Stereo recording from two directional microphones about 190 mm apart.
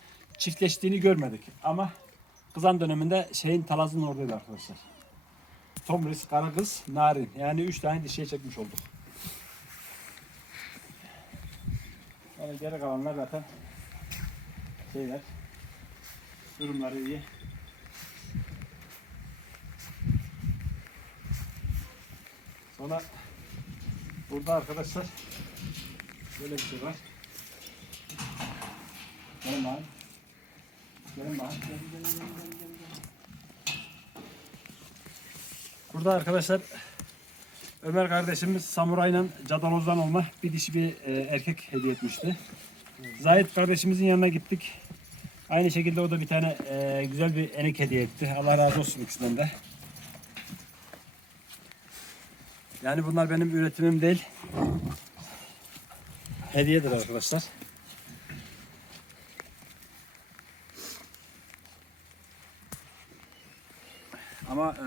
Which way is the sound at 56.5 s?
40° left (ahead or behind).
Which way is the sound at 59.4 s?
25° left (ahead or behind).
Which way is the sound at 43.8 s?
35° right (ahead or behind).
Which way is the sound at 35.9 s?
5° right (ahead or behind).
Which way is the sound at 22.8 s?
20° left (ahead or behind).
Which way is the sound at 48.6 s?
35° right (ahead or behind).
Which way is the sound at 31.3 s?
5° right (ahead or behind).